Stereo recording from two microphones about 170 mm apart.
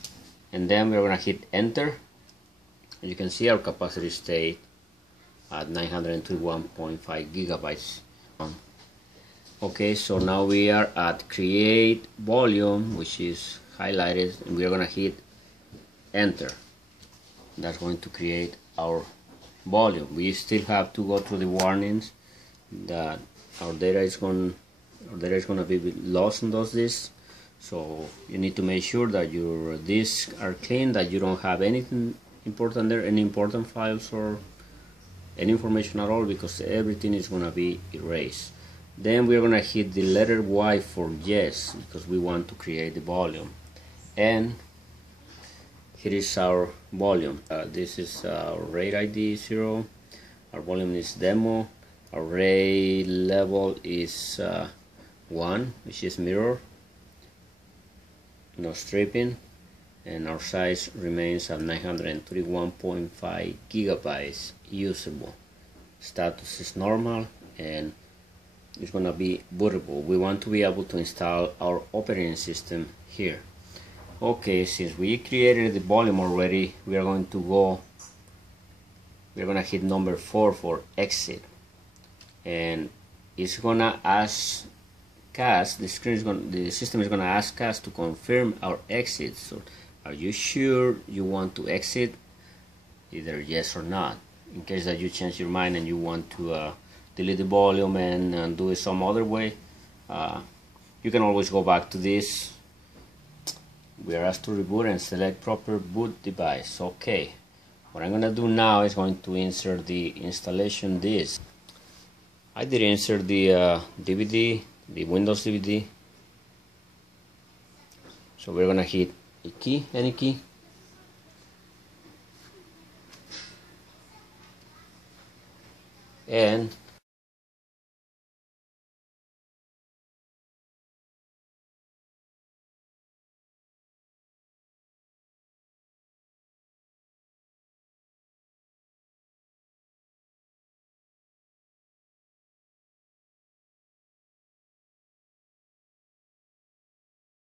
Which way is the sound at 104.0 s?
10° left (ahead or behind).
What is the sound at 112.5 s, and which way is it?
Speech, 5° left (ahead or behind).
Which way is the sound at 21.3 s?
Centre (ahead or behind).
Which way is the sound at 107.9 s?
10° left (ahead or behind).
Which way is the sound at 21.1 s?
20° left (ahead or behind).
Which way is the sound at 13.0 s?
20° left (ahead or behind).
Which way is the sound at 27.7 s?
Centre (ahead or behind).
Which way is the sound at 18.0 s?
20° left (ahead or behind).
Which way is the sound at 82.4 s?
10° right (ahead or behind).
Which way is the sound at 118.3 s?
5° left (ahead or behind).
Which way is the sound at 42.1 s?
5° right (ahead or behind).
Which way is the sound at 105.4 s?
10° left (ahead or behind).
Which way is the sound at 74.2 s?
15° right (ahead or behind).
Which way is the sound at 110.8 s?
15° left (ahead or behind).